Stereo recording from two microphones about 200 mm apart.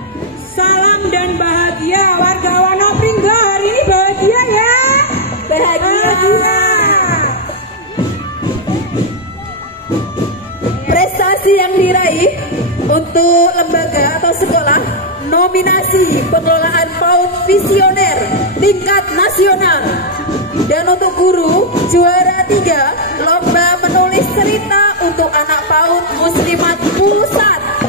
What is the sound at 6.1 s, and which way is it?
Music, 45° left (ahead or behind).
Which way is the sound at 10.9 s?
45° left (ahead or behind).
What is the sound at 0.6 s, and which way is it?
Music, 45° left (ahead or behind).